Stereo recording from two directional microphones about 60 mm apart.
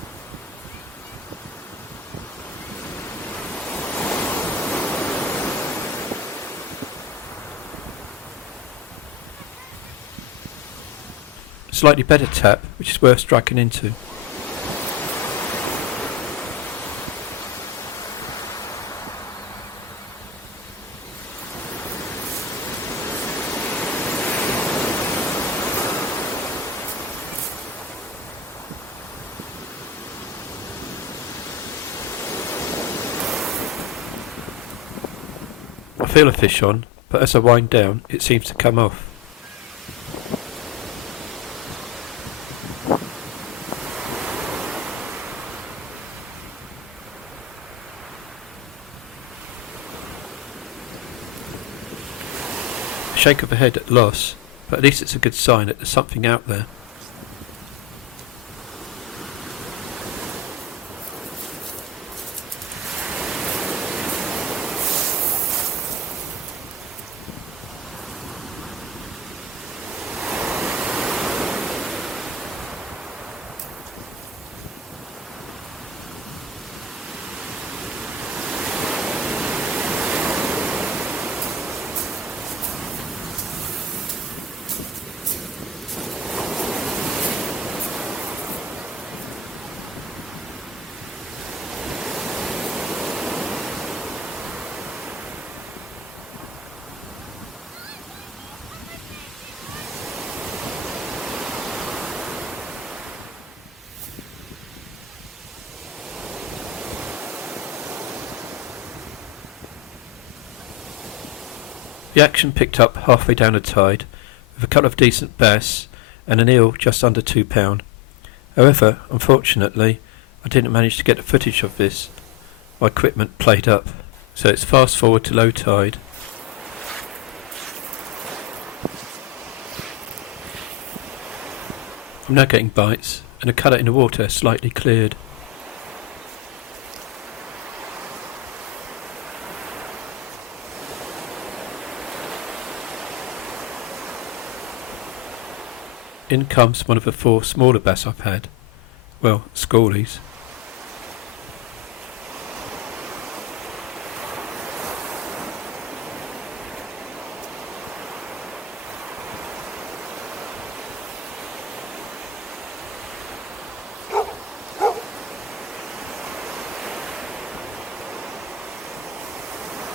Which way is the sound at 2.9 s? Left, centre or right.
Left.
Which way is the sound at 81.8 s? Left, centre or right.
Centre.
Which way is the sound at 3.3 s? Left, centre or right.
Left.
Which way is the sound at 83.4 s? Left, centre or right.
Centre.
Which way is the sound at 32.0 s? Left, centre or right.
Left.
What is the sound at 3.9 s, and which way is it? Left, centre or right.
Waves, left.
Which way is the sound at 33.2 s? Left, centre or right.
Centre.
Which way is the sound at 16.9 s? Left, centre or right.
Left.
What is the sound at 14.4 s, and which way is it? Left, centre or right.
Waves, left.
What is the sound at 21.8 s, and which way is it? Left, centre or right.
Pink noise, left.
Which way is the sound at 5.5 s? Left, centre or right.
Left.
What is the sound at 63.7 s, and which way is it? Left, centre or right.
Pink noise, centre.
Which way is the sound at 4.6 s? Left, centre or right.
Left.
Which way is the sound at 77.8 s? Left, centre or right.
Centre.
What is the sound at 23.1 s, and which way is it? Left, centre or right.
Waterfall, left.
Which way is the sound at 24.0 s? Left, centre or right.
Left.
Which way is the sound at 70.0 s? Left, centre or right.
Centre.